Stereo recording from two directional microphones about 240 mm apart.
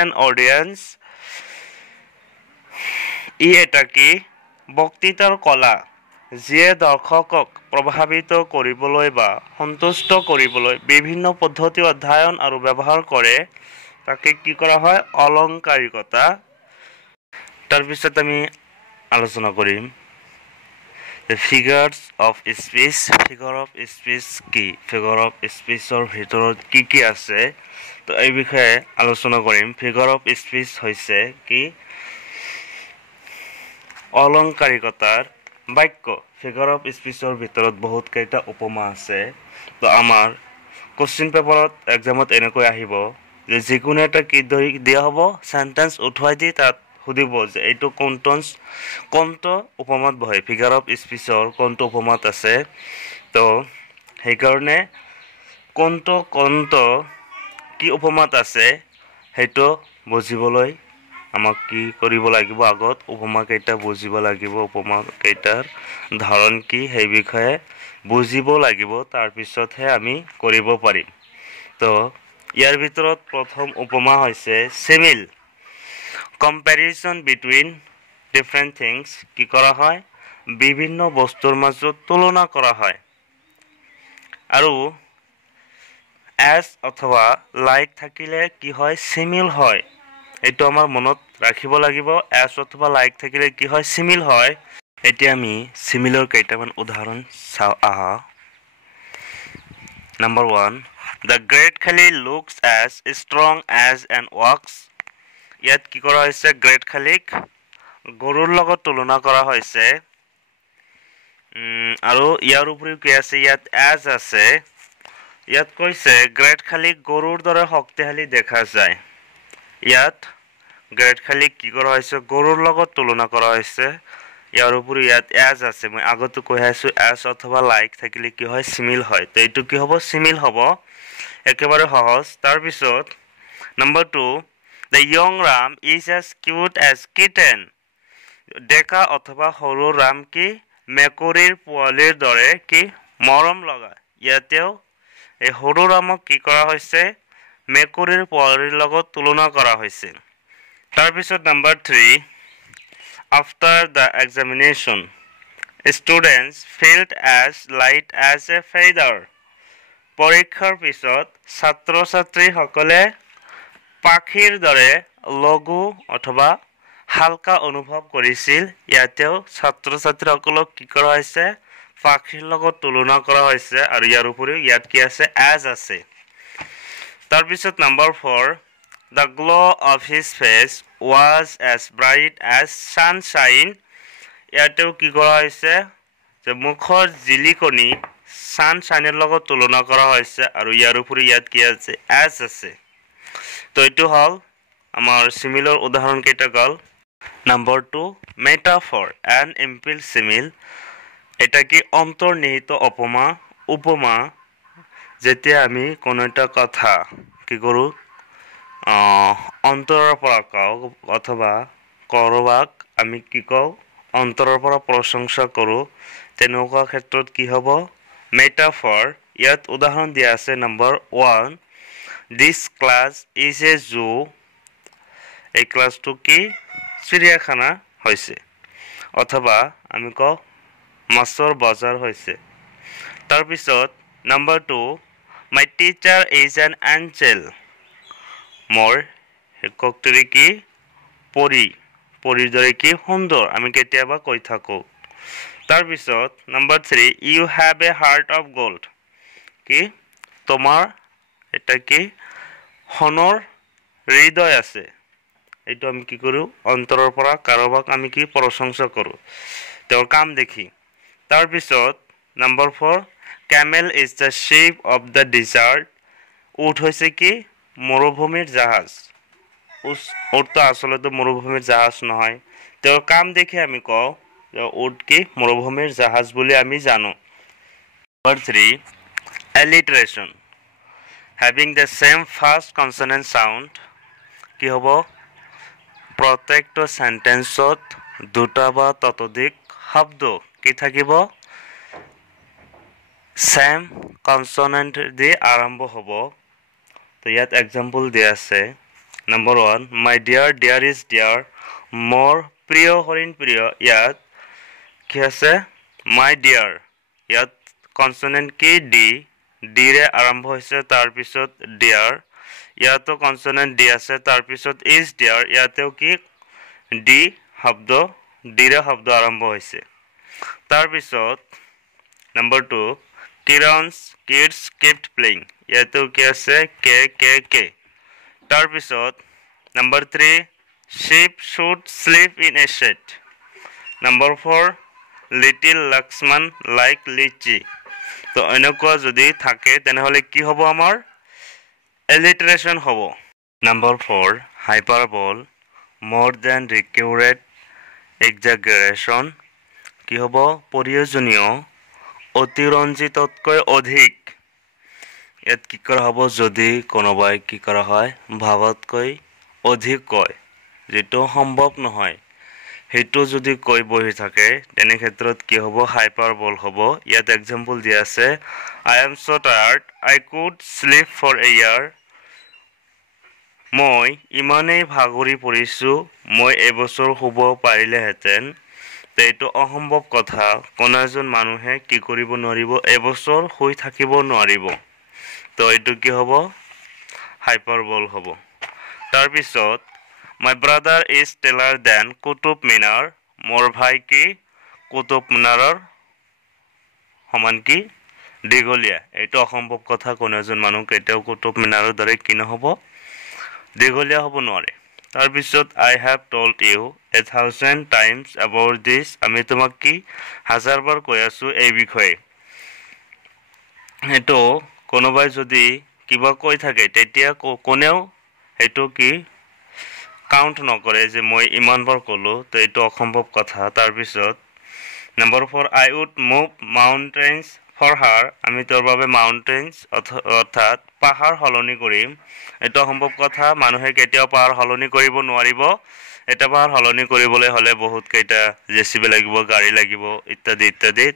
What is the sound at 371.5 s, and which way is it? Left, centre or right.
Speech, left.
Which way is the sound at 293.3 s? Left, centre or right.
Left.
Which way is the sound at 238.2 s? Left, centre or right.
Left.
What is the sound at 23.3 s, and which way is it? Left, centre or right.
Speech, left.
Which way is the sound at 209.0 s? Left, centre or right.
Left.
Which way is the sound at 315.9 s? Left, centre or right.
Left.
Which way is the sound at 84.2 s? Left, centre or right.
Left.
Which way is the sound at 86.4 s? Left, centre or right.
Left.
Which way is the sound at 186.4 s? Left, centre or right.
Left.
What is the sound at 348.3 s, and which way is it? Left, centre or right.
A man's voice, left.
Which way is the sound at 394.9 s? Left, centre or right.
Left.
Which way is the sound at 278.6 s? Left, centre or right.
Left.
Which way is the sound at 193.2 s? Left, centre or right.
Left.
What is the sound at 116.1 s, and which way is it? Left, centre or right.
Speech, left.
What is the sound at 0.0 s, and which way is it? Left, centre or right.
Speech, left.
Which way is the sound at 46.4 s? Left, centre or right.
Left.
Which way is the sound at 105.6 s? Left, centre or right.
Left.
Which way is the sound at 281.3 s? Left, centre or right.
Left.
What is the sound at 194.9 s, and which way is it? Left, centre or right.
A man's voice, left.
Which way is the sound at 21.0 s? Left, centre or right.
Left.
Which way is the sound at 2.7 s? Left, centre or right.
Left.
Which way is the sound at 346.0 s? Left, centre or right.
Left.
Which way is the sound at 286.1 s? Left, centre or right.
Left.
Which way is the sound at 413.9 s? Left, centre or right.
Left.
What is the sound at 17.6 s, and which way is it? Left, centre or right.
Speech, left.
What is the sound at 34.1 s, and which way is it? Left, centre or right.
Speech, left.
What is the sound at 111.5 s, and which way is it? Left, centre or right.
Speech, left.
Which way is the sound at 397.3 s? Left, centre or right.
Left.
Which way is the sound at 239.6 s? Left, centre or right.
Left.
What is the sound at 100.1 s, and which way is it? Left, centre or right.
Speech, left.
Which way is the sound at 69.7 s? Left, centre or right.
Left.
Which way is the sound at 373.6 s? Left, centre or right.
Left.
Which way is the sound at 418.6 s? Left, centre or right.
Left.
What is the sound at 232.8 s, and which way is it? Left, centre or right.
A man's voice, left.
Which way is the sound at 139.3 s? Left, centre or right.
Left.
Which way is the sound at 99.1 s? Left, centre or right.
Left.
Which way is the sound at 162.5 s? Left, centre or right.
Left.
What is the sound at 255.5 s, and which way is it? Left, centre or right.
Speech, left.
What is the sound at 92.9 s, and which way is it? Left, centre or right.
Speech, left.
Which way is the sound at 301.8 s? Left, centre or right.
Left.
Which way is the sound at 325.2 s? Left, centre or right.
Left.